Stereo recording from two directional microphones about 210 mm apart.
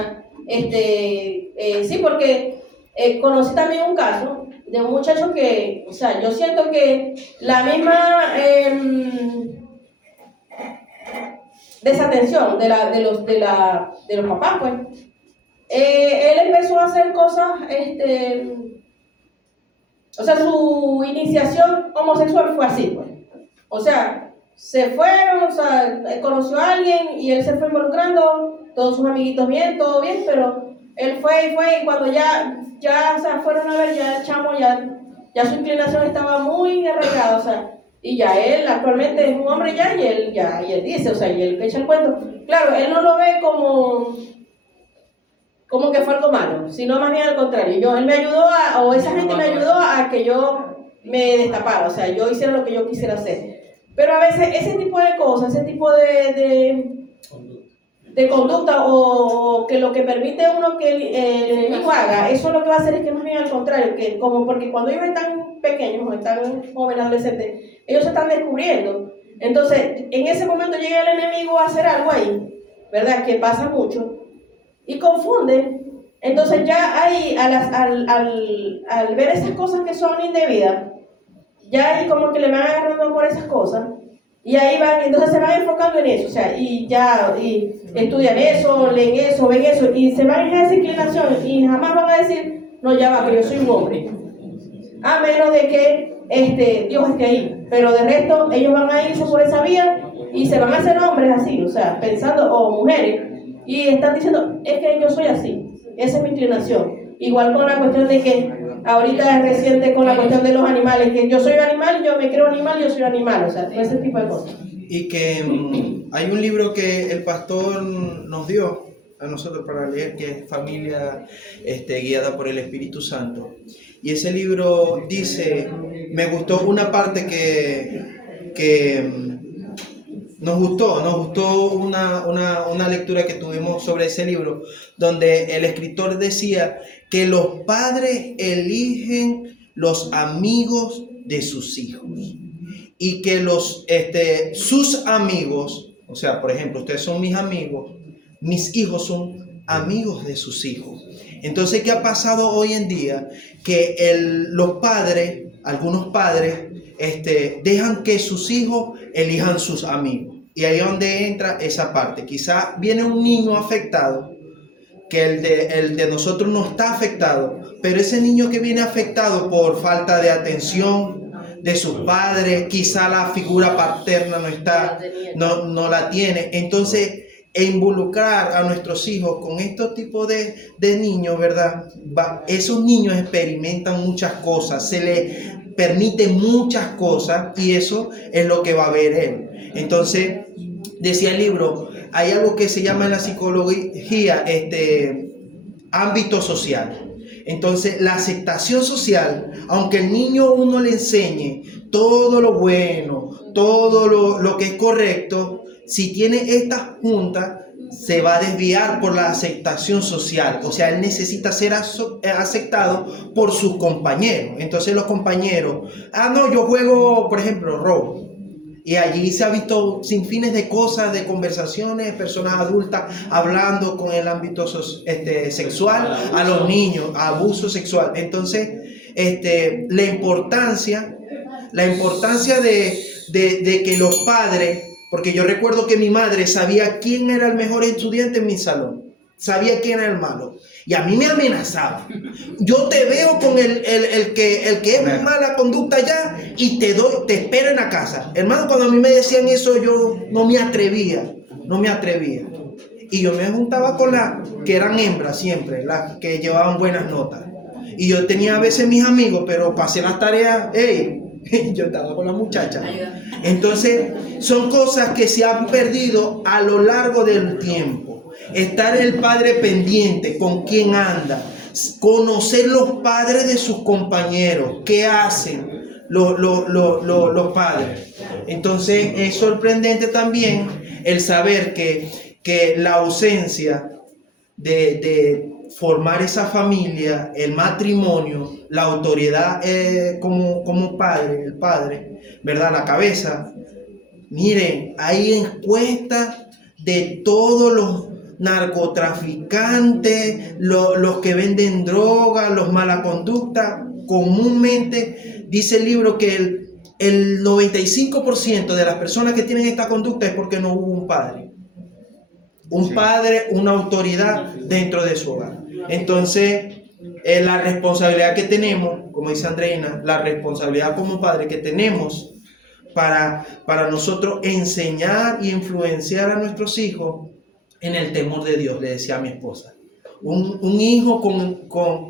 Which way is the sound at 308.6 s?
45° left (ahead or behind).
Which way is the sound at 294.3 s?
45° left (ahead or behind).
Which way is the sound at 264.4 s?
45° left (ahead or behind).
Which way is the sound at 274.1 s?
45° left (ahead or behind).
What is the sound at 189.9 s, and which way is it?
Speech, 45° left (ahead or behind).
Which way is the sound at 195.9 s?
45° left (ahead or behind).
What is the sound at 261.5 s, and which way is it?
A man's voice, 45° left (ahead or behind).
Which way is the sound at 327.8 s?
45° left (ahead or behind).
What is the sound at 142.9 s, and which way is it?
Speech, 45° left (ahead or behind).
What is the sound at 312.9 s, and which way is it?
A man's voice, 45° left (ahead or behind).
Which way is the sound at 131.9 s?
45° left (ahead or behind).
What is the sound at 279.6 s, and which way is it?
A man's voice, 45° left (ahead or behind).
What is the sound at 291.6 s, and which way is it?
Speech, 45° left (ahead or behind).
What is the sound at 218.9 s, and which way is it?
A man's voice, 45° left (ahead or behind).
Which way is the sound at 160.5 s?
40° left (ahead or behind).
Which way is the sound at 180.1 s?
45° left (ahead or behind).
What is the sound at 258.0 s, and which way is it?
A man's voice, 45° left (ahead or behind).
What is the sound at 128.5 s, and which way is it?
A man's voice, 40° left (ahead or behind).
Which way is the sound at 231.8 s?
45° left (ahead or behind).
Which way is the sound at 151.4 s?
40° left (ahead or behind).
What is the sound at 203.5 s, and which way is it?
Speech, 40° left (ahead or behind).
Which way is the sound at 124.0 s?
40° left (ahead or behind).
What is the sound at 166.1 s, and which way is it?
Speech, 45° left (ahead or behind).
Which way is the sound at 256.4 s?
45° left (ahead or behind).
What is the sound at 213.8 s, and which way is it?
A man's voice, 45° left (ahead or behind).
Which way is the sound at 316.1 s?
40° left (ahead or behind).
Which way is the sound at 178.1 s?
45° left (ahead or behind).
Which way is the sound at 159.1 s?
40° left (ahead or behind).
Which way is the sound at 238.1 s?
45° left (ahead or behind).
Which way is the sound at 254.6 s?
45° left (ahead or behind).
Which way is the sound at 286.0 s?
45° left (ahead or behind).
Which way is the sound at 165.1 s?
45° left (ahead or behind).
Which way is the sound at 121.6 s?
45° left (ahead or behind).